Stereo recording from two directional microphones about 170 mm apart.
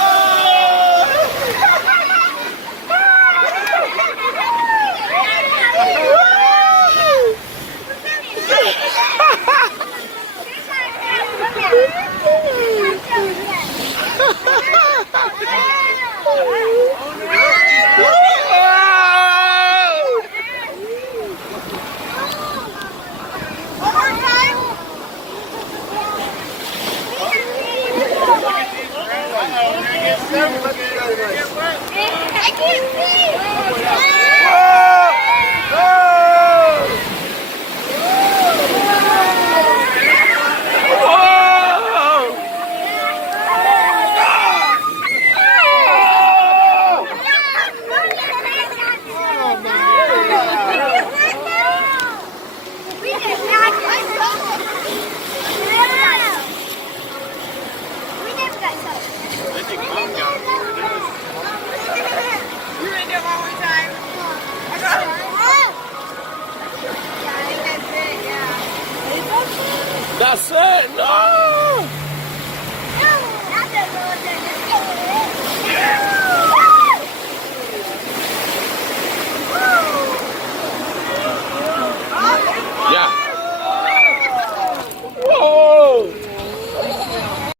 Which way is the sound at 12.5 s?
35° right (ahead or behind).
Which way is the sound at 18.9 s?
5° right (ahead or behind).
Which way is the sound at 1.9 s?
55° right (ahead or behind).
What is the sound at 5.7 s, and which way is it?
Children playing, 20° right (ahead or behind).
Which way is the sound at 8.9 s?
15° right (ahead or behind).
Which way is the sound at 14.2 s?
30° right (ahead or behind).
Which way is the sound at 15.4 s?
15° right (ahead or behind).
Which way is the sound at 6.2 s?
40° right (ahead or behind).